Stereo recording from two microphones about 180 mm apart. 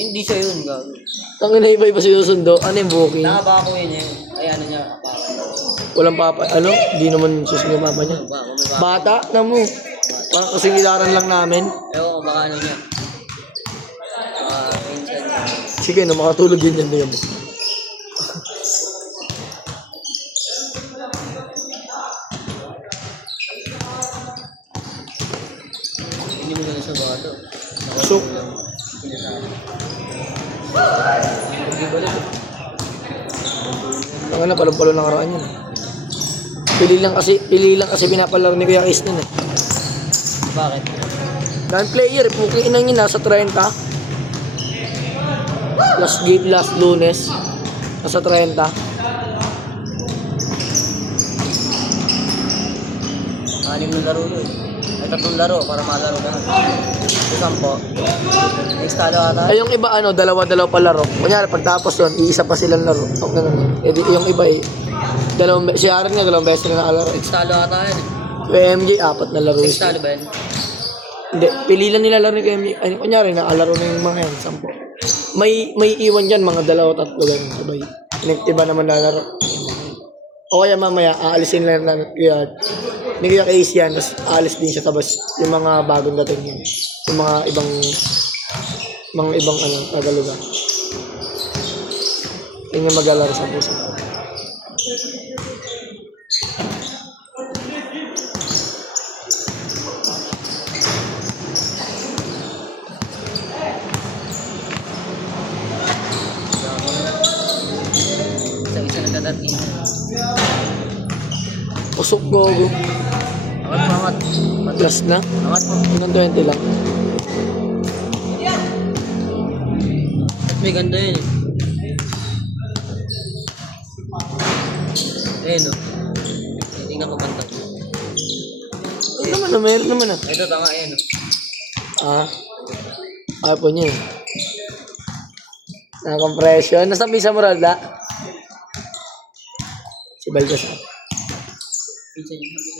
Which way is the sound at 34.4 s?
30° left (ahead or behind).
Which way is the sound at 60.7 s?
15° right (ahead or behind).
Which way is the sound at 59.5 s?
25° left (ahead or behind).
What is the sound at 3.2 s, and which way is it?
Speech, 70° right (ahead or behind).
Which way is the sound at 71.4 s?
35° right (ahead or behind).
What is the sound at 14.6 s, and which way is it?
Basketball bounce, 55° right (ahead or behind).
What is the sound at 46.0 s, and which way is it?
Speech, 30° right (ahead or behind).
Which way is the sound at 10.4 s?
40° right (ahead or behind).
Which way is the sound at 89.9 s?
35° right (ahead or behind).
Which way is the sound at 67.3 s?
70° right (ahead or behind).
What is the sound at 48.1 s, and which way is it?
Speech, 30° right (ahead or behind).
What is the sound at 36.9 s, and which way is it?
A man's voice, 25° left (ahead or behind).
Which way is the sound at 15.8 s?
15° left (ahead or behind).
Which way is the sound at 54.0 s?
15° right (ahead or behind).